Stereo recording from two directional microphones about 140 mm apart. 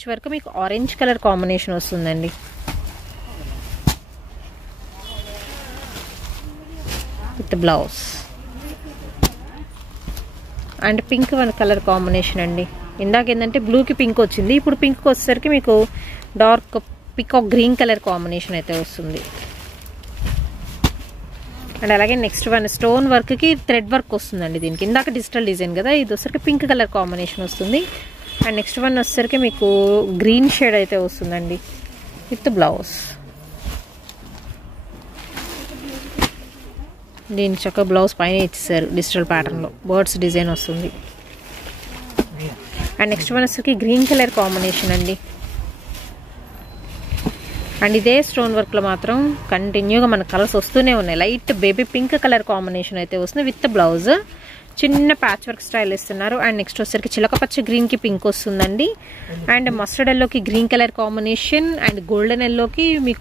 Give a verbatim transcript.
వరకు మీకు orange colour combination వస్తుందండి. With blouse and pink one colour combination అండి. ఇందాక ఏంటంటే బ్లూకి పింక్ వచ్చింది, ఇప్పుడు పింక్కి వచ్చేసరికి మీకు dark peacock green colour combination అయితే వస్తుంది. అండ్ అలాగే నెక్స్ట్ వన్ స్టోన్ వర్క్కి థ్రెడ్ వర్క్ వస్తుందండి. దీనికి ఇందాక డిజిటల్ డిజైన్ కదా, ఇది వచ్చేసరికి పింక్ కలర్ కాంబినేషన్ వస్తుంది. అండ్ నెక్స్ట్ వన్ వచ్చేసరికి మీకు గ్రీన్ షేడ్ అయితే వస్తుందండి విత్ బ్లౌజ్. దీని చక్క బ్లౌజ్ పైన ఇచ్చేసారు డిజిటల్ ప్యాటర్న్లో, బర్డ్స్ డిజైన్ వస్తుంది. అండ్ నెక్స్ట్ వన్ వచ్చేసరికి గ్రీన్ కలర్ కాంబినేషన్ అండి. అండ్ ఇదే స్టోన్ వర్క్లో మాత్రం కంటిన్యూగా మన కలర్స్ వస్తూనే ఉన్నాయి. Light baby pink colour combination అయితే వస్తుంది విత్ బ్లౌజ్. చిన్న ప్యాచ్ వర్క్ స్టైల్ ఇస్తున్నారు. అండ్ నెక్స్ట్ వచ్చేసరికి చిలకపచ్చ గ్రీన్కి పింక్ వస్తుందండి. అండ్ మస్టర్డ్ ఎల్లోకి green colour combination and golden ఎల్లోకి మీకు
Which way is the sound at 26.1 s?
15° left (ahead or behind).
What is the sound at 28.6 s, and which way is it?
Speech, 20° left (ahead or behind).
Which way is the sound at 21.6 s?
10° left (ahead or behind).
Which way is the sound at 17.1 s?
Centre (ahead or behind).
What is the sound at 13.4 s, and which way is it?
Speech, 5° right (ahead or behind).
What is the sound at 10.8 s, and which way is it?
Speech, 10° right (ahead or behind).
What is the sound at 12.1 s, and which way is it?
Speech, 10° left (ahead or behind).